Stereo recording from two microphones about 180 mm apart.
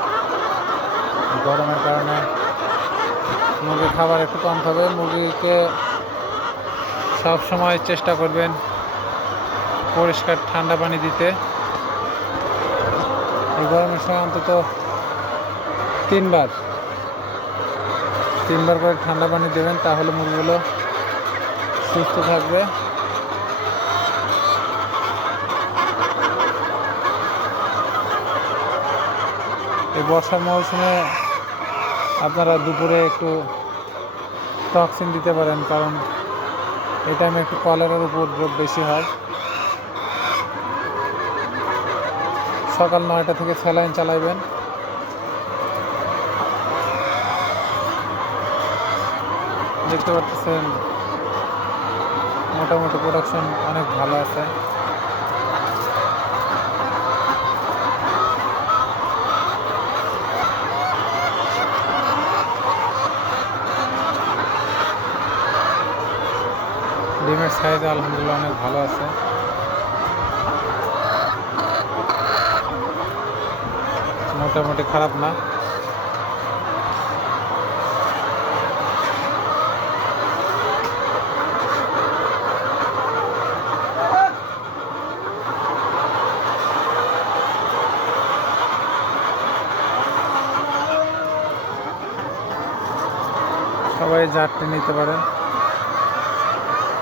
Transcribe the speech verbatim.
গরমের কারণে মুরগির খাবার একটু কম খাবে। মুরগিকে সব সময় চেষ্টা করবেন পরিষ্কার ঠান্ডা পানি দিতে। এই গরমের সময় অন্তত তিনবার তিনবার করে ঠান্ডা পানি দেবেন, তাহলে মুরগিগুলো সুস্থ থাকবে। এই বর্ষার মৌসুমে আপনারা দুপুরে একটু টক্সিন দিতে পারেন, কারণ এই টাইমে একটু কলেরার উপদ্রব বেশি হয়। সকাল নয়টা থেকে স্যালাইন চালাইবেন। দেখতে পাচ্ছেন মোটামুটি প্রোডাকশন অনেক ভালো আছে। ডিমের সাইজ আলহামদুলিল্লাহ অনেক ভালো আছে। মোটামুটি খারাপ না। সবাই জাতটি নিতে পারেন।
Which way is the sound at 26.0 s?
5° right (ahead or behind).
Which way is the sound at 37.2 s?
15° left (ahead or behind).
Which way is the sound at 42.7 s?
15° left (ahead or behind).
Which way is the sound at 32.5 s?
35° left (ahead or behind).